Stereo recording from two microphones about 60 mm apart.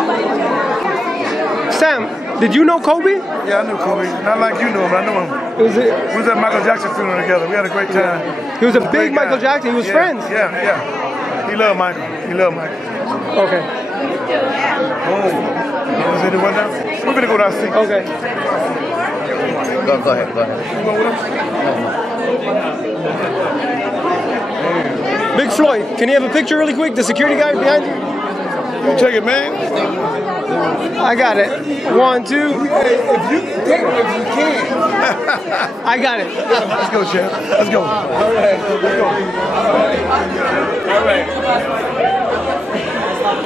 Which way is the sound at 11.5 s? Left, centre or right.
Centre.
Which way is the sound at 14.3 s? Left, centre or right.
Centre.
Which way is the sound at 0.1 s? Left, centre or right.
Centre.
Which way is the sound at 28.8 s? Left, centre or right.
Centre.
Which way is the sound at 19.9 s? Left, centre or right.
Left.